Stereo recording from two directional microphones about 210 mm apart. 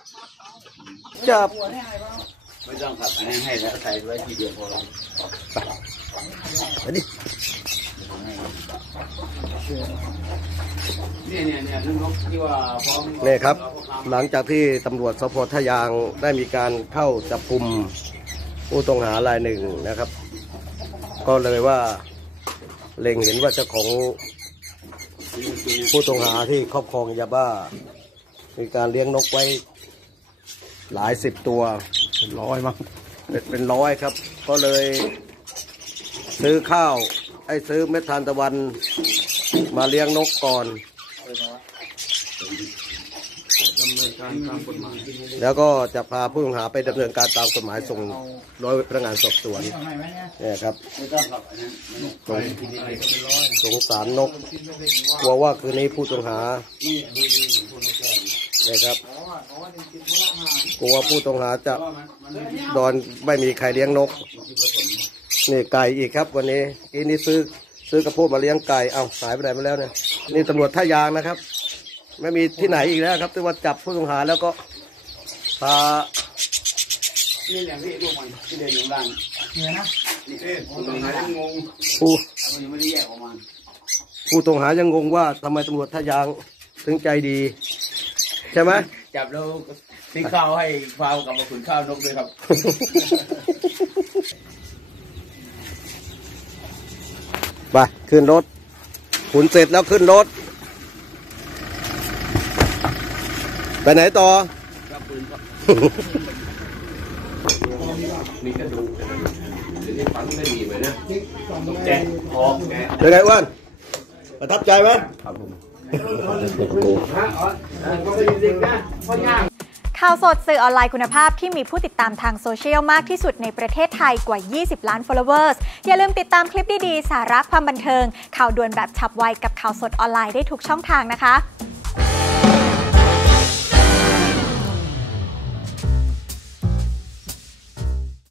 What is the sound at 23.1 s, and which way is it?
Speech, 10° left (ahead or behind).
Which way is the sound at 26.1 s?
15° left (ahead or behind).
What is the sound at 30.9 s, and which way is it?
Speech, 15° left (ahead or behind).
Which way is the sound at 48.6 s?
10° right (ahead or behind).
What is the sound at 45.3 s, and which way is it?
Speech, centre (ahead or behind).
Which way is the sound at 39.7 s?
Centre (ahead or behind).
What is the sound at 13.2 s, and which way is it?
Speech, 5° right (ahead or behind).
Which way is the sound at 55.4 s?
15° left (ahead or behind).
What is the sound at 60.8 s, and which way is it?
Speech, 5° left (ahead or behind).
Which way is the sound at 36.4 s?
5° left (ahead or behind).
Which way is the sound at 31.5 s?
5° left (ahead or behind).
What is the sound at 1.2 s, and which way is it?
Speech, 10° left (ahead or behind).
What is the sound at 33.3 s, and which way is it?
Speech, 5° right (ahead or behind).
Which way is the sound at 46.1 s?
Centre (ahead or behind).